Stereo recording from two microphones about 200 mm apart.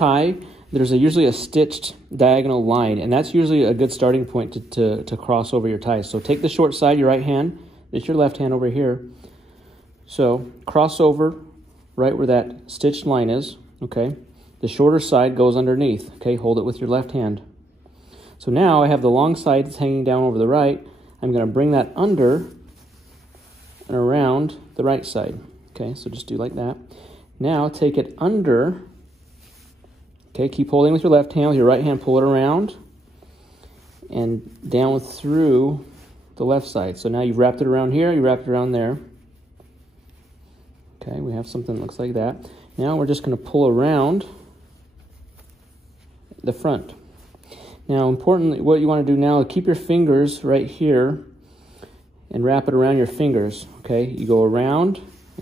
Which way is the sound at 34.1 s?
30° right (ahead or behind).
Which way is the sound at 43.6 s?
Centre (ahead or behind).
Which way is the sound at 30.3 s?
30° right (ahead or behind).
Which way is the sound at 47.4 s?
30° right (ahead or behind).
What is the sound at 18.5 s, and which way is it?
Speech, 30° right (ahead or behind).